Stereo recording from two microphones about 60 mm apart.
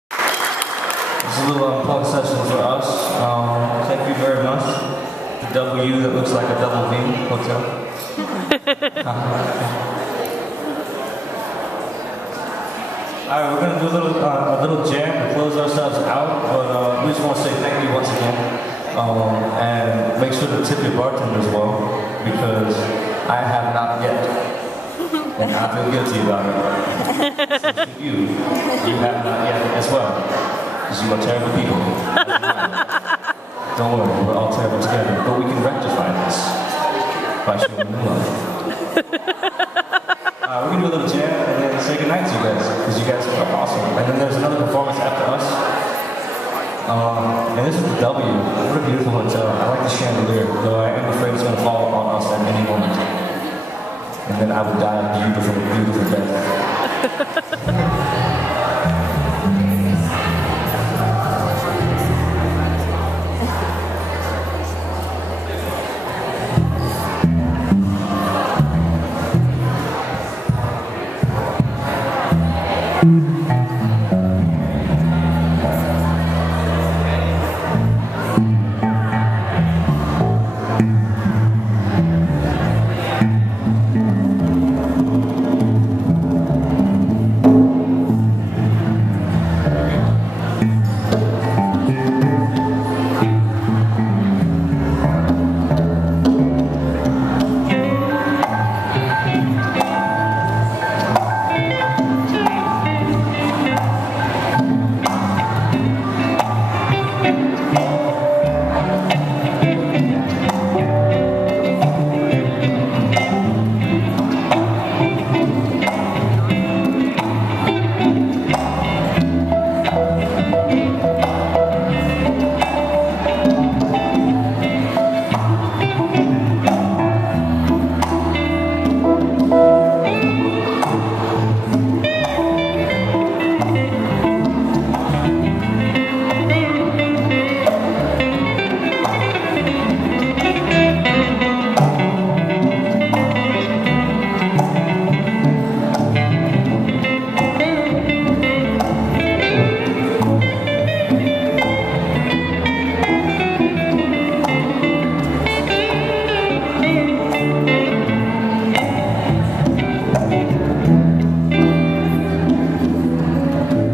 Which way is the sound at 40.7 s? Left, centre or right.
Centre.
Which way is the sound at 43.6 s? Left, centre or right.
Centre.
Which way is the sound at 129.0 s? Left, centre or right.
Centre.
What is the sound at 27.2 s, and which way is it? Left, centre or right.
Speech, centre.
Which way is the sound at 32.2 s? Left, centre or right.
Left.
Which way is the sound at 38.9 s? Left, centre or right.
Left.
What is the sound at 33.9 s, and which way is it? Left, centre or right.
A man's voice, centre.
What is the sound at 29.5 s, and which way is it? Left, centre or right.
Speech, centre.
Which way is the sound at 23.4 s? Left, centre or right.
Centre.